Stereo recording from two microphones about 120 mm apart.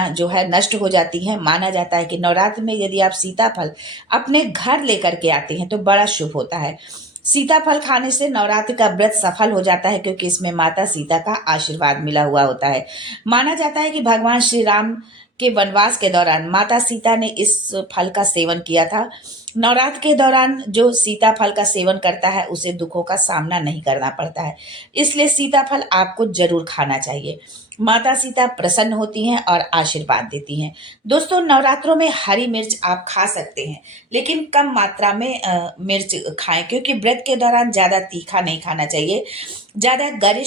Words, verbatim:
जो है नष्ट हो जाती हैं। माना जाता है कि नवरात्र में यदि आप सीताफल अपने घर लेकर के आते हैं तो बड़ा शुभ होता है। सीताफल खाने से नवरात्र का व्रत सफल हो जाता है, क्योंकि इसमें माता सीता का आशीर्वाद मिला हुआ होता है। माना जाता है कि भगवान श्री राम के वनवास के दौरान माता सीता ने इस फल का सेवन किया था। नवरात्र के दौरान जो सीताफल का सेवन करता है उसे दुखों का सामना नहीं करना पड़ता है, इसलिए सीताफल आपको जरूर खाना चाहिए। माता सीता प्रसन्न होती हैं और आशीर्वाद देती हैं। दोस्तों, नवरात्रों में हरी मिर्च आप खा सकते हैं, लेकिन कम मात्रा में मिर्च खाएं, क्योंकि व्रत के दौरान ज़्यादा तीखा नहीं खाना चाहिए। ज़्यादा गरिष्ठ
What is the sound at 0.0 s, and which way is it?
A woman's voice, 35° right (ahead or behind).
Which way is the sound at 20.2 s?
40° right (ahead or behind).